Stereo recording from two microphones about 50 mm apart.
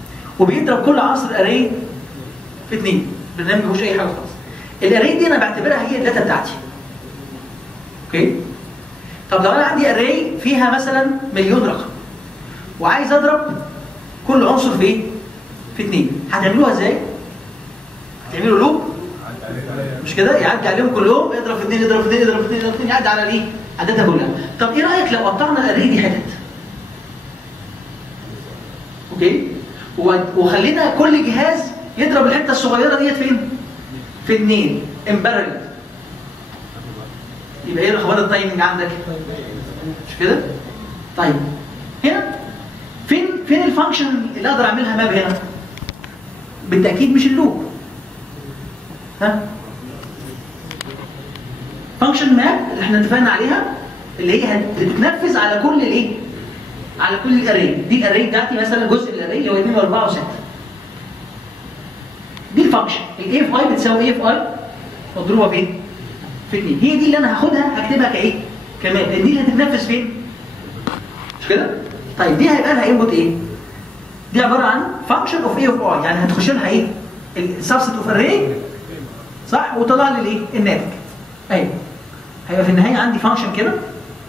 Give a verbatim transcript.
وبيضرب كل عنصر اري في اثنين، البرنامج مفيهوش اي حاجه خالص. الاري دي انا بعتبرها هي الداتا بتاعتي. اوكي؟ طب لو انا عندي اري فيها مثلا مليون رقم وعايز اضرب كل عنصر في ايه؟ في اثنين، هتعملوها ازاي؟ هتعملوا لوب مش كده؟ يعدي عليهم كلهم اضرب في اثنين اضرب في اثنين اضرب في اثنين اضرب في اثنين يعدي على الايه؟ على الداتا كلها. طب ايه رايك لو قطعنا الاري دي حتت؟ اوكي؟ وخلينا كل جهاز يضرب الحته الصغيره ديت فين؟ في اثنين امبارل. يبقى ايه اخبار التايمنج عندك؟ مش كده؟ طيب هنا فين فين الفانكشن اللي اقدر اعملها ماب هنا؟ بالتاكيد مش اللوب. ها؟ فانكشن ماب اللي احنا اتفقنا عليها اللي هي بتتنفذ على كل الايه؟ على كل الاري. دي الاري بتاعتي مثلا جزء من الاري اللي هو اثنين واربعة وستة. دي الفانكشن، الاي اف اي بتساوي اي اف اي مضروبه فين؟ في اثنين. هي دي اللي انا هاخدها هكتبها كايه؟ كماب، لان دي اللي هتتنفذ فين؟ مش كده؟ طيب دي هيبقى لها انبوت ايه؟ دي عباره عن فانكشن اوف اي اوف اي، يعني هتخش لها ايه؟ السبست اوف اري صح؟ وطلع لي الايه؟ الناتج. ايوه. هيبقى في النهايه عندي فانكشن كده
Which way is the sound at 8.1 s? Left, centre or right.
Centre.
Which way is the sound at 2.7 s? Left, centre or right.
Centre.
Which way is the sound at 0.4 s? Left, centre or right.
Centre.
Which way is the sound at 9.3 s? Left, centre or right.
Centre.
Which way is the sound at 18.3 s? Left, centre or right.
Centre.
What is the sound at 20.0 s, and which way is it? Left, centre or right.
A woman's voice, centre.